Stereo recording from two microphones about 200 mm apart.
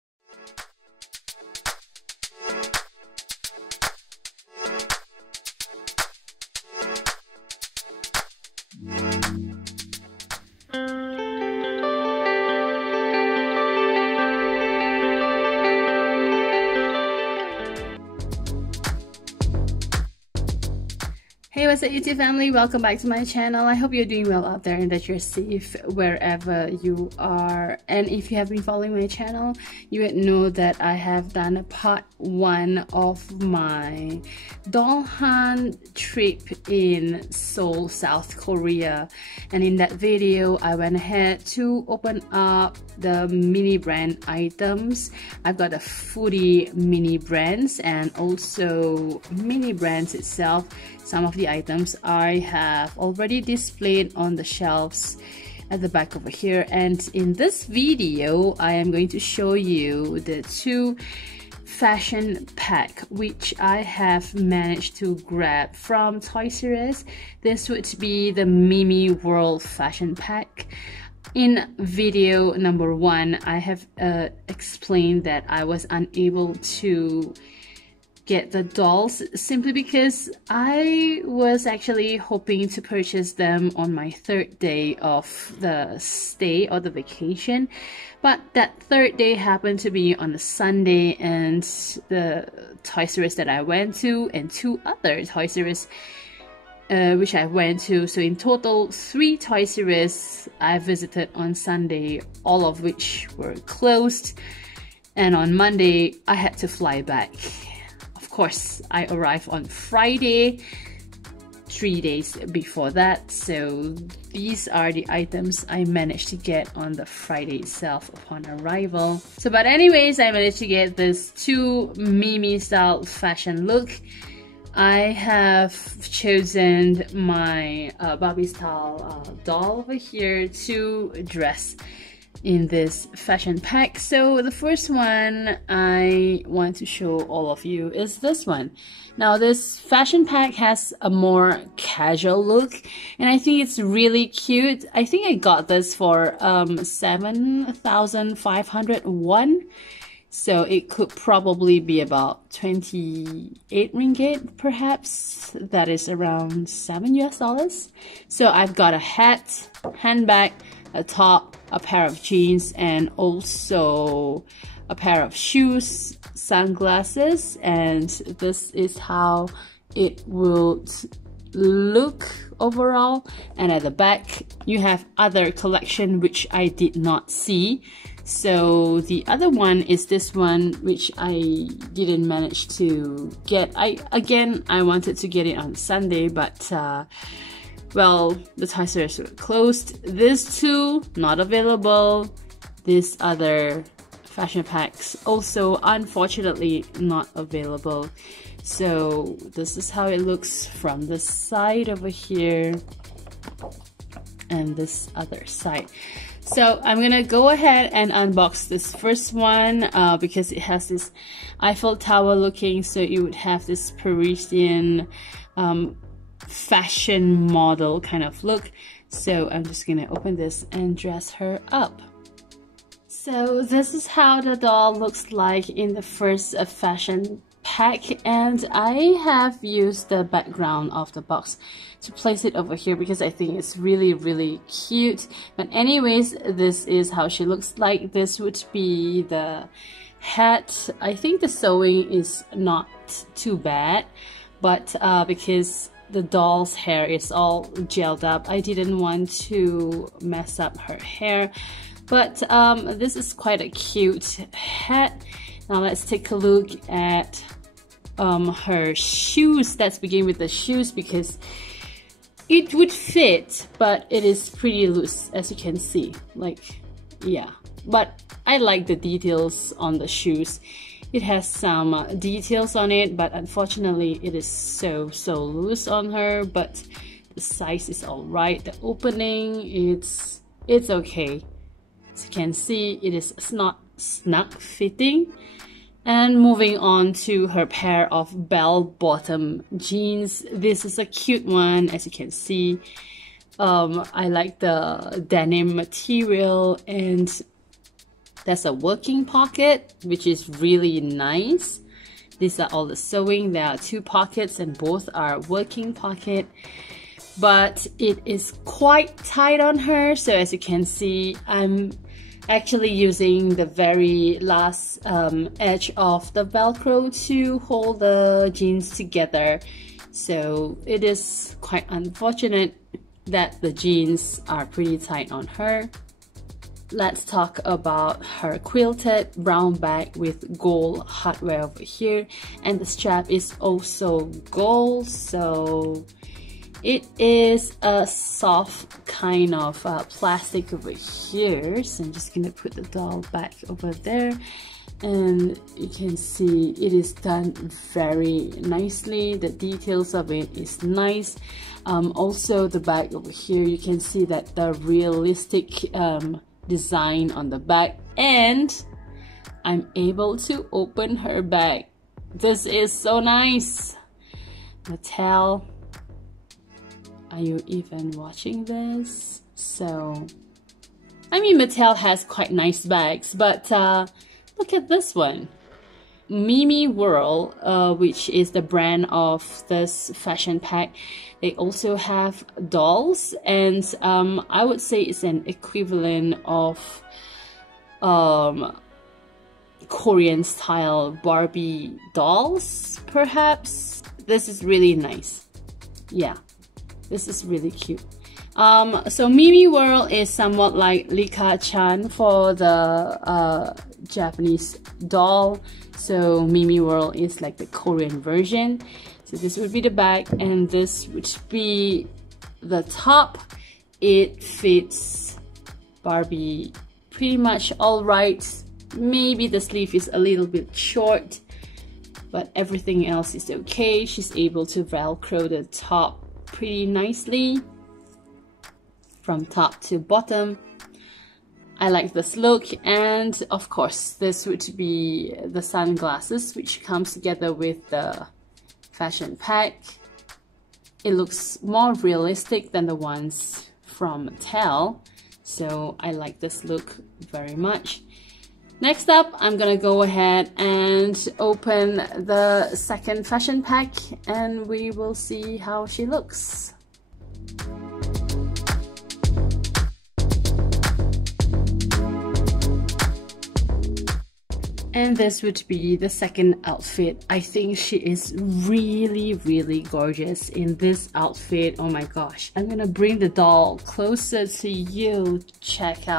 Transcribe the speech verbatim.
Hey, what's up YouTube family? Welcome back to my channel. I hope you're doing well out there and that you're safe wherever you are. And if you have been following my channel, you would know that I have done a part one of my doll hunt trip in Seoul, South Korea. And in that video, I went ahead to open up the mini brand items. I've got the Foodie mini brands and also mini brands itself. Some of the items I have already displayed on the shelves at the back over here, and in this video I am going to show you the two fashion pack which I have managed to grab from Toys R Us. This would be the Mimi World fashion pack. In video number one, I have uh, explained that I was unable to get the dolls simply because I was actually hoping to purchase them on my third day of the stay or the vacation, but that third day happened to be on a Sunday, and the Toys R Us that I went to and two other Toys R Us uh, which I went to, so in total three Toys R Us I visited on Sunday, all of which were closed, and on Monday I had to fly back. Of course, I arrived on Friday, three days before that, so these are the items I managed to get on the Friday itself upon arrival. So, but anyways, I managed to get this two Mimi style fashion look. I have chosen my uh, Barbie style uh, doll over here to dress in this fashion pack. So the first one I want to show all of you is this one. Now this fashion pack has a more casual look and I think it's really cute. I think I got this for um, seven thousand five hundred won, so it could probably be about twenty-eight ringgit perhaps. That is around seven U S dollars. So I've got a hat, handbag, a top, a pair of jeans, and also a pair of shoes, sunglasses, and this is how it will look overall. And at the back you have other collection which I did not see. So the other one is this one which I didn't manage to get. I again I wanted to get it on Sunday, but uh well, the Toys R Us were closed. These two not available. These other fashion packs also unfortunately not available. So this is how it looks from the side over here and this other side. So I'm gonna go ahead and unbox this first one uh, because it has this Eiffel Tower looking, so it would have this Parisian um, fashion model kind of look. So I'm just gonna open this and dress her up. So this is how the doll looks like in the first uh, fashion pack, and I have used the background of the box to place it over here because I think it's really really cute. But anyways, this is how she looks like. This would be the hat. I think the sewing is not too bad, but uh, because the doll's hair is all gelled up, I didn't want to mess up her hair. But um, this is quite a cute hat. Now let's take a look at um, her shoes. Let's begin with the shoes because it would fit, but it is pretty loose, as you can see. Like, yeah. But I like the details on the shoes. It has some uh, details on it, but unfortunately it is so, so loose on her. But the size is alright. The opening, it's, it's okay. As you can see, it is not snug fitting. And moving on to her pair of bell-bottom jeans. This is a cute one, as you can see. Um, I like the denim material, and there's a working pocket, which is really nice. These are all the sewing. There are two pockets and both are working pocket. But it is quite tight on her. So as you can see, I'm actually using the very last um, edge of the Velcro to hold the jeans together. So it is quite unfortunate that the jeans are pretty tight on her. Let's talk about her quilted brown bag with gold hardware over here, and the strap is also gold, so it is a soft kind of uh, plastic over here. So I'm just gonna put the doll back over there, and you can see it is done very nicely. The details of it is nice. Um, also the bag over here, you can see that the realistic um, design on the back, and I'm able to open her bag. This is so nice. Mattel, are you even watching this? So I mean, Mattel has quite nice bags, but uh, look at this one. Mimi World, uh, which is the brand of this fashion pack, they also have dolls, and um, I would say it's an equivalent of um, Korean style Barbie dolls, perhaps. This is really nice. Yeah, this is really cute. Um, so Mimi World is somewhat like Rika-chan for the uh, Japanese doll. So Mimi World is like the Korean version. So this would be the back, and this would be the top. It fits Barbie pretty much all right. Maybe the sleeve is a little bit short, but everything else is okay. She's able to Velcro the top pretty nicely from top to bottom. I like this look, and of course this would be the sunglasses, which comes together with the fashion pack. It looks more realistic than the ones from Mattel, so I like this look very much. Next up, I'm gonna go ahead and open the second fashion pack, and we will see how she looks. And this would be the second outfit. I think she is really, really gorgeous in this outfit. Oh my gosh. I'm gonna bring the doll closer to you. Check out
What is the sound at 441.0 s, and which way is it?
A woman's voice, 20° left (ahead or behind).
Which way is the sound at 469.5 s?
50° left (ahead or behind).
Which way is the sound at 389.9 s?
30° left (ahead or behind).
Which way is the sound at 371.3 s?
25° left (ahead or behind).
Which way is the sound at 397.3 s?
30° left (ahead or behind).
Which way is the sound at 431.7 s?
25° left (ahead or behind).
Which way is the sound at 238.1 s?
25° left (ahead or behind).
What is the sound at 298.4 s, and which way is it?
Speech, 30° left (ahead or behind).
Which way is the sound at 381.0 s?
30° left (ahead or behind).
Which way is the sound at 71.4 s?
50° left (ahead or behind).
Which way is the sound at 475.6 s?
20° left (ahead or behind).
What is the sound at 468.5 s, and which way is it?
Music, 35° left (ahead or behind).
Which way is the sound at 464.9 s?
40° left (ahead or behind).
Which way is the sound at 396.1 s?
Centre (ahead or behind).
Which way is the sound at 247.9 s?
30° left (ahead or behind).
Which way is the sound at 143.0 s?
30° left (ahead or behind).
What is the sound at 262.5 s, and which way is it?
A woman's voice, 35° left (ahead or behind).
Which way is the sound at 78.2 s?
50° left (ahead or behind).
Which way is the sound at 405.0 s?
20° left (ahead or behind).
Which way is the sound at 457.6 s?
Centre (ahead or behind).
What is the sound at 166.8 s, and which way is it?
Speech, 35° left (ahead or behind).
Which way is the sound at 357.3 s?
20° left (ahead or behind).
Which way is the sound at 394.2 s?
35° left (ahead or behind).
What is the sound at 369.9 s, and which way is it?
Speech, centre (ahead or behind).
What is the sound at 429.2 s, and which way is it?
Speech, 30° left (ahead or behind).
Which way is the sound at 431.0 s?
30° left (ahead or behind).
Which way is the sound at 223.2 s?
30° left (ahead or behind).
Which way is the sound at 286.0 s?
25° left (ahead or behind).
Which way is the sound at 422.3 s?
35° left (ahead or behind).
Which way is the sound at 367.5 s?
Centre (ahead or behind).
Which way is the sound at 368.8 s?
25° left (ahead or behind).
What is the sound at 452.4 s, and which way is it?
A woman's voice, 15° left (ahead or behind).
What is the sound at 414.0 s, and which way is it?
Speech, 35° left (ahead or behind).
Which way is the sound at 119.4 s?
50° left (ahead or behind).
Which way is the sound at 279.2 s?
20° left (ahead or behind).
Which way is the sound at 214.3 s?
35° left (ahead or behind).